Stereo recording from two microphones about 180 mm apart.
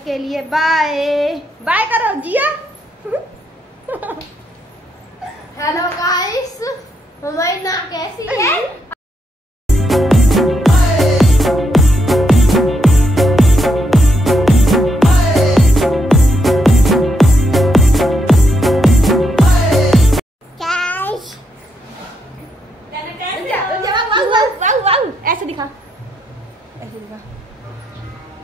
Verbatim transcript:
के लिए bye bye करो जिया। हेलो गाइस, हमारी नाक कैसी है? ऐसे दिखा, ऐसे दिखा।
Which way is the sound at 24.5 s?
35° right (ahead or behind).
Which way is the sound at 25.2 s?
50° right (ahead or behind).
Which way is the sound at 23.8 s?
25° right (ahead or behind).